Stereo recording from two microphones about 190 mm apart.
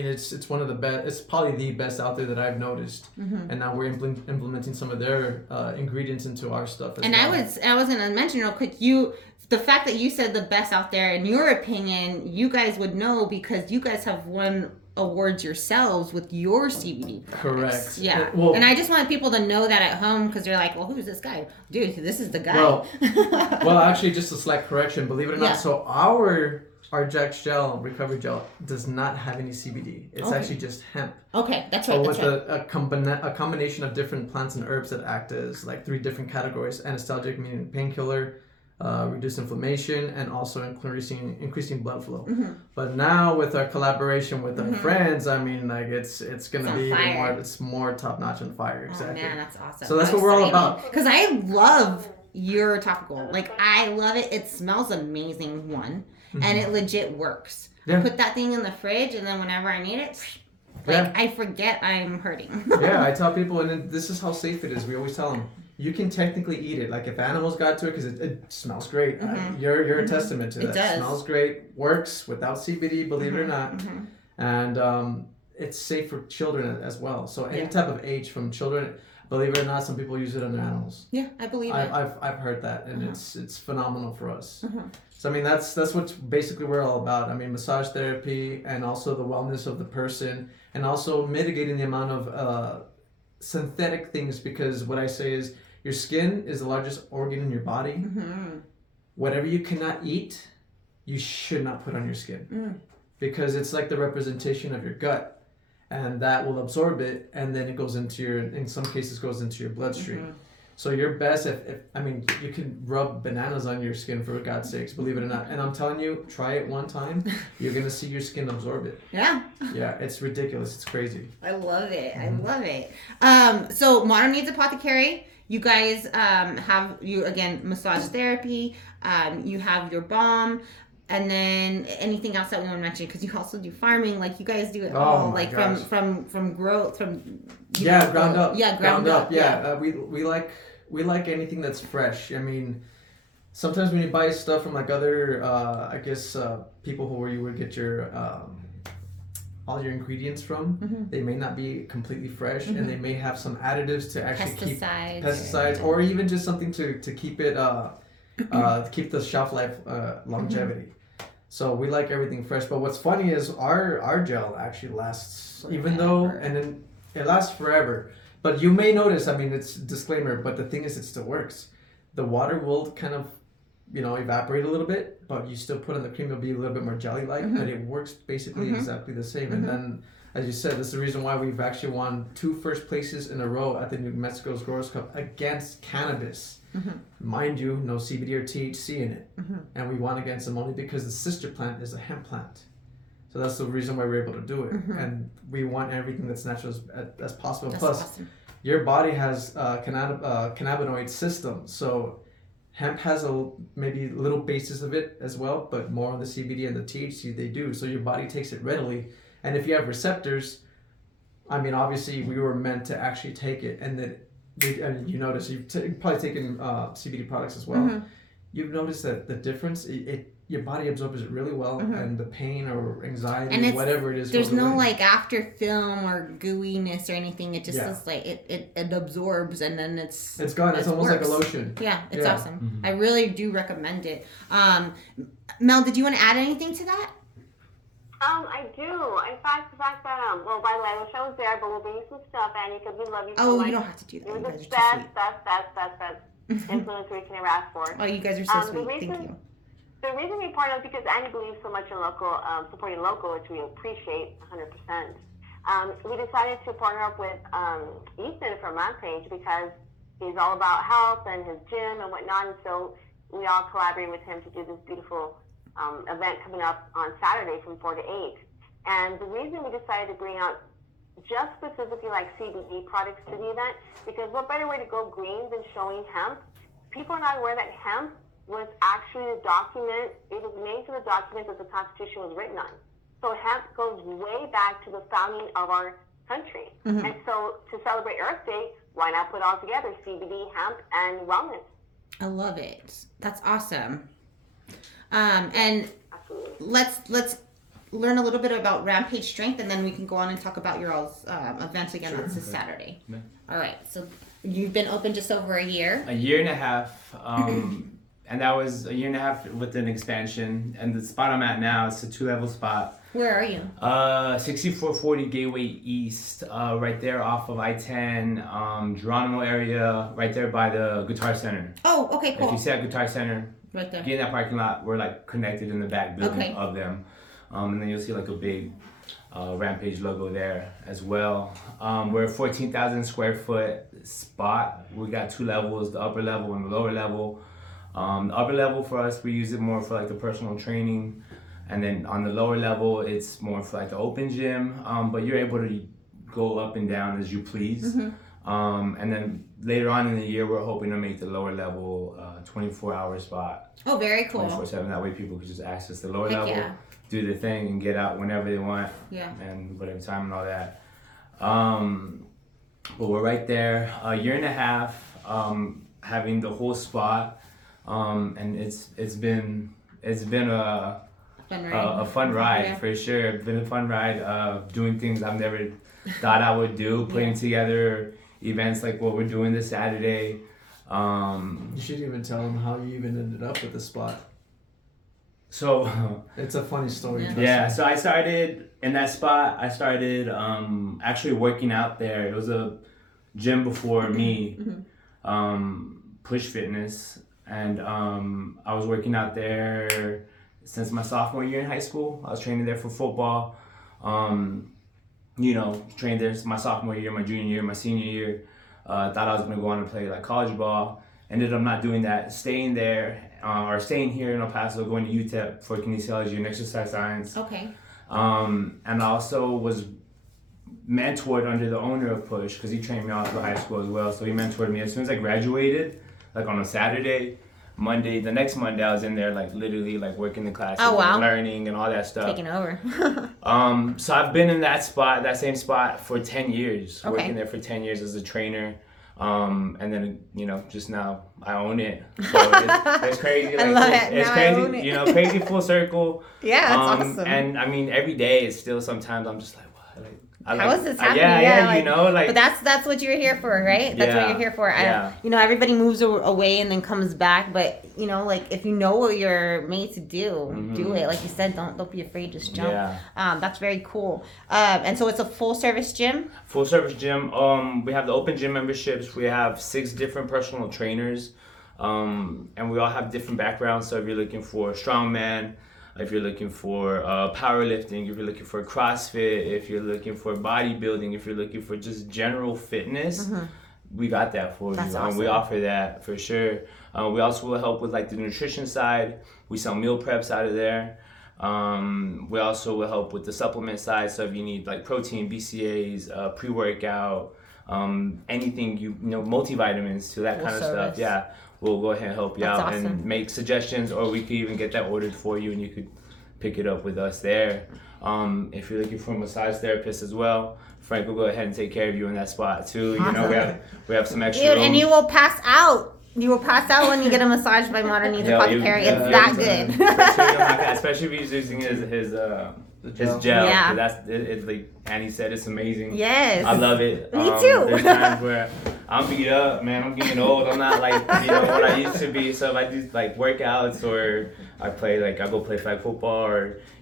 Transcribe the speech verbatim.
It's it's one of the best. It's probably the best out there that I've noticed. Mm-hmm. And now we're impl- implementing some of their uh, ingredients into our stuff as and well. And I was I was gonna mention real quick, you the fact that you said the best out there, in your opinion, you guys would know because you guys have won awards yourselves with your C B D products. Correct. Yeah. Well, and I just want people to know that at home because they're like, well, who's this guy? Dude, this is the guy. Well, well actually, just a slight correction. Believe it or not, yeah. so our our Jack's Gel, recovery gel, does not have any C B D. It's okay. actually just hemp. Okay, that's right. So that's with right. a, a, combina- a combination of different plants and herbs that act as like three different categories: anesthetic, meaning painkiller, Uh, reduce inflammation, and also increasing increasing blood flow. Mm-hmm. But now with our collaboration with mm-hmm. our friends, I mean, like it's it's gonna it's be even more it's more top notch and fire. Exactly. Oh man, that's awesome. So that's I'm what we're excited. all about. Because I love your topical. Like I love it. It smells amazing. One, mm-hmm. and it legit works. Yeah. I put that thing in the fridge, and then whenever I need it. Like, yeah. I forget I'm hurting. Yeah, I tell people, and this is how safe it is. We always tell them, you can technically eat it. Like, if animals got to it, because it, it smells great. Mm-hmm. Uh, you're you're a mm-hmm. testament to that. It does. It smells great, works without C B D, believe mm-hmm. it or not. Mm-hmm. And um, it's safe for children as well. So any yeah. type of age from children, believe it or not, some people use it on their animals. Yeah, I believe I, it. I've I've heard that, and uh-huh. it's it's phenomenal for us. Uh-huh. So I mean, that's that's what basically we're all about. I mean, massage therapy, and also the wellness of the person, and also mitigating the amount of uh, synthetic things. Because what I say is, your skin is the largest organ in your body. Mm-hmm. Whatever you cannot eat, you should not put on your skin, mm. because it's like the representation of your gut. And that will absorb it, and then it goes into your, in some cases, goes into your bloodstream. Mm-hmm. So your best, if, if I mean, you can rub bananas on your skin, for God's sakes, believe it or not. And I'm telling you, try it one time, you're going to see your skin absorb it. Yeah. Yeah, it's ridiculous. It's crazy. I love it. Mm-hmm. I love it. Um, so Modern Needs Apothecary, you guys um, have, you again, massage therapy, um, you have your balm. And then anything else that we want to mention, because you also do farming, like you guys do it oh all, like gosh. from from from growth, from yeah, know, ground up, yeah, ground, ground up, up. yeah. yeah. Uh, we we like we like anything that's fresh. I mean, sometimes when you buy stuff from like other, uh, I guess uh, people who where you would get your um, all your ingredients from, mm-hmm. they may not be completely fresh, mm-hmm. and they may have some additives to actually pesticides keep pesticides, or, or even just something to to keep it uh, uh, keep the shelf life uh, longevity. Mm-hmm. So we like everything fresh, but what's funny is our our gel actually lasts, forever. even though, and then it lasts forever. But you may notice, I mean, it's a disclaimer, but the thing is, it still works. The water will kind of, you know, evaporate a little bit, but you still put in the cream, it'll be a little bit more jelly-like, mm-hmm. but it works basically mm-hmm. exactly the same. Mm-hmm. And then, as you said, this is the reason why we've actually won two first places in a row at the New Mexico's Growers Cup against cannabis. Mm-hmm. Mind you, no C B D or T H C in it. Mm-hmm. And we won against them only because the sister plant is a hemp plant. So that's the reason why we're able to do it. Mm-hmm. And we want everything that's natural as, as possible. That's Plus, awesome. Your body has a cannab- uh, cannabinoid system. So hemp has a maybe little basis of it as well, but more on the C B D and the T H C they do. So your body takes it readily. And if you have receptors, I mean, obviously we were meant to actually take it. And that we, I mean, you notice, you've t- probably taken uh, C B D products as well. Mm-hmm. You've noticed that the difference, it, it your body absorbs it really well, mm-hmm. and the pain or anxiety or whatever it is. There's no away. like after film or gooiness or anything. It just yeah. is like it, it, it absorbs and then it's it's gone. It's, it's almost works. like a lotion. Yeah, it's yeah. awesome. Mm-hmm. I really do recommend it. Um, Mel, did you want to add anything to that? Um, I do. In fact, the fact that, um, well, by the way, I wish I was there, but we'll bring you some stuff, and because we love you so oh, much. Oh, you don't have to do that. It was the best, best, best, best, best influence we can ever ask for. Oh, you guys are so um, sweet. Reason, Thank you. The reason we partnered is because Annie believes so much in local, um, supporting local, which we appreciate one hundred percent. Um, we decided to partner up with um, Ethan from Montage because he's all about health and his gym and whatnot, and so we all collaborated with him to do this beautiful Um, event coming up on Saturday from four to eight. And the reason we decided to bring out just specifically like C B D products to the event, because what better way to go green than showing hemp people are not aware that hemp was actually the document, it was named to the document that the Constitution was written on. So hemp goes way back to the founding of our country. Mm-hmm. And so to celebrate Earth Day, why not put all together, C B D, hemp, and wellness? I love it. That's awesome. Um, and Absolutely. let's let's learn a little bit about Rampage Strength, and then we can go on and talk about your all's um, event again. Sure. That's this Saturday. Yeah. All right. So you've been open just over a year. A year and a half. Um, and that was a year and a half with an expansion. And the spot I'm at now, it's a two-level spot. Where are you? Uh, sixty-four forty Gateway East, uh, right there off of I ten, um, Geronimo area, right there by the Guitar Center. Oh, okay, cool. If you see that Guitar Center, right there, get in that parking lot. We're like connected in the back building okay. of them. Um, and then you'll see like a big uh, Rampage logo there as well. Um, we're a fourteen thousand square foot spot. We got two levels, the upper level and the lower level. Um, the upper level for us, we use it more for like the personal training. And then on the lower level, it's more for like the open gym. Um, but you're able to go up and down as you please. Mm-hmm. Um, and then later on in the year, we're hoping to make the lower level uh, twenty-four hour spot. Oh, very cool. twenty-four seven. That way people can just access the lower Heck level. Yeah. Do their thing and get out whenever they want, yeah, and whatever time and all that. Um, but we're right there, a year and a half, um, having the whole spot, um, and it's it's been it's been a fun ride, a, a fun ride yeah. for sure. It's been a fun ride, uh, doing things I've never thought I would do, putting yeah. together events like what we're doing this Saturday. Um, you should even tell them how you even ended up with the spot. So it's a funny story. Yeah. yeah. So I started in that spot. I started um, actually working out there. It was a gym before me, mm-hmm. um, Push Fitness, and um, I was working out there since my sophomore year in high school. I was training there for football. Um, you know, trained there my sophomore year, my junior year, my senior year. Uh, thought I was gonna go on and play like college ball. Ended up not doing that. Staying there. Uh, or staying here in El Paso, going to U T E P for kinesiology and exercise science. Okay. Um, and I also was mentored under the owner of Push because he trained me all through high school as well. So he mentored me as soon as I graduated, like on a Saturday, Monday. The next Monday I was in there, like literally, like working the classes, oh, wow. and learning and all that stuff. Taking over. um, so I've been in that spot, that same spot, for ten years. Okay. Working there for ten years as a trainer. Um, and then, you know, just now I own it. So it's, it's crazy. Like, I love it. It's now crazy, I own it. You know, crazy full circle. Yeah, that's um, awesome. And I mean, every day it's still sometimes I'm just like, what? Like, I How like, is this happening? Yeah, yeah, yeah like, you know, like. But that's that's what you're here for, right? That's yeah, what you're here for. I, yeah. You know, everybody moves away and then comes back, but you know, like if you know what you're made to do, mm-hmm. do it. Like you said, don't don't be afraid, just jump. Yeah. Um, that's very cool. Um, and so it's a full service gym. Full service gym. Um, we have the open gym memberships. We have six different personal trainers, um, and we all have different backgrounds. So if you're looking for strongman, if you're looking for uh, powerlifting, if you're looking for CrossFit, if you're looking for bodybuilding, if you're looking for just general fitness, mm-hmm. we got that for That's you. Awesome. And we offer that for sure. Uh, we also will help with like the nutrition side. We sell meal preps out of there. Um, we also will help with the supplement side. So if you need like protein, B C As, uh, pre-workout, um, anything, you, you know, multivitamins to that Full kind of service. Stuff. Yeah. We'll go ahead and help you That's out awesome. And make suggestions, or we could even get that ordered for you and you could pick it up with us there. Um, if you're looking for a massage therapist as well, Frank will go ahead and take care of you in that spot too. Awesome. You know, we have we have some extra Dude, room. And you will pass out. You will pass out when you get a massage by Modern Needs Apothecary. It's yeah, that good. Especially, especially if he's using his his uh his gel. gel yeah. That's it, it's like Annie said, it's amazing. Yes. I love it. Me um, too. There's times where I'm beat up, man. I'm getting old. I'm not like, you know, what I used to be. So if I do like workouts or I play like I go play flag football or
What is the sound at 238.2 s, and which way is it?
A woman's voice, 15° left (ahead or behind).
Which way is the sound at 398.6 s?
5° right (ahead or behind).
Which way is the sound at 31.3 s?
35° right (ahead or behind).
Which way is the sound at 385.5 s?
5° right (ahead or behind).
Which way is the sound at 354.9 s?
10° right (ahead or behind).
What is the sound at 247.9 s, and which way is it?
Speech, 50° right (ahead or behind).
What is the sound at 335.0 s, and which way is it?
Speech, 10° right (ahead or behind).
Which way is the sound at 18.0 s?
55° right (ahead or behind).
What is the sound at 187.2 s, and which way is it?
Speech, 20° left (ahead or behind).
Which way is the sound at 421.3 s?
15° right (ahead or behind).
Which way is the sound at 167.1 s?
20° left (ahead or behind).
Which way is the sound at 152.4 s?
20° left (ahead or behind).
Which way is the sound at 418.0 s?
10° right (ahead or behind).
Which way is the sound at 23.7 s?
25° left (ahead or behind).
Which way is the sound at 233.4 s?
45° right (ahead or behind).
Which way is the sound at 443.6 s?
5° right (ahead or behind).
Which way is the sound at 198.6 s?
20° left (ahead or behind).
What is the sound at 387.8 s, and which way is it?
Speech, 10° right (ahead or behind).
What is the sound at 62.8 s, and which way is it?
Speech, 15° left (ahead or behind).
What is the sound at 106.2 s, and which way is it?
Speech, 20° left (ahead or behind).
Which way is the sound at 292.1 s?
50° right (ahead or behind).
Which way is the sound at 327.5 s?
10° right (ahead or behind).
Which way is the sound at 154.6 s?
45° right (ahead or behind).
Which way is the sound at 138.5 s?
50° right (ahead or behind).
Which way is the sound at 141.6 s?
20° left (ahead or behind).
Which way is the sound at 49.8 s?
15° left (ahead or behind).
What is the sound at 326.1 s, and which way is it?
A woman's voice, 45° right (ahead or behind).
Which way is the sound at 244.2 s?
15° left (ahead or behind).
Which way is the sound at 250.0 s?
15° left (ahead or behind).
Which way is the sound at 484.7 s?
15° right (ahead or behind).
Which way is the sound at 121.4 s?
45° right (ahead or behind).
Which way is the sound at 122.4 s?
60° right (ahead or behind).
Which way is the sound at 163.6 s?
20° left (ahead or behind).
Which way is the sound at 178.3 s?
20° left (ahead or behind).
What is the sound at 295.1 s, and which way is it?
Speech, 55° right (ahead or behind).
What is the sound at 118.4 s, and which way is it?
Speech, 20° left (ahead or behind).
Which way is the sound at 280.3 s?
15° left (ahead or behind).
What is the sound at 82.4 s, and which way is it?
Speech, 20° left (ahead or behind).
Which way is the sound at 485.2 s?
Centre (ahead or behind).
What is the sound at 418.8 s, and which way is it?
Speech, 15° right (ahead or behind).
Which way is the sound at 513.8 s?
Centre (ahead or behind).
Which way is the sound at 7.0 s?
60° right (ahead or behind).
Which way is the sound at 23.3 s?
40° right (ahead or behind).